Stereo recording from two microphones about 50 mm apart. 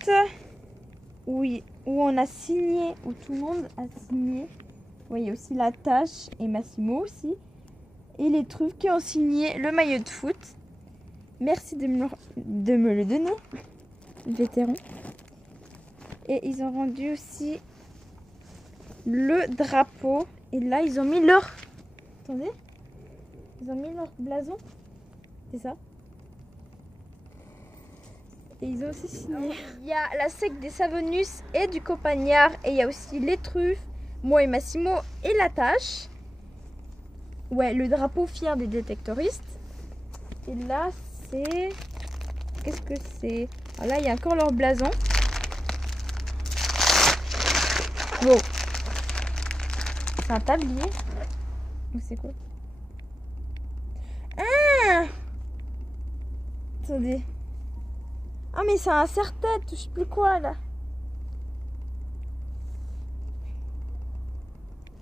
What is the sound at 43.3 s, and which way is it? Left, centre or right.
Speech, centre.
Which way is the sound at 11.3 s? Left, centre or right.
Centre.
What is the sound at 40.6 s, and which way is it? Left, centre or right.
Speech, centre.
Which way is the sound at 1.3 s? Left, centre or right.
Centre.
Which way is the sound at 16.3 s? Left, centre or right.
Centre.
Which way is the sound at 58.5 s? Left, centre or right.
Centre.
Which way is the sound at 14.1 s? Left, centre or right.
Left.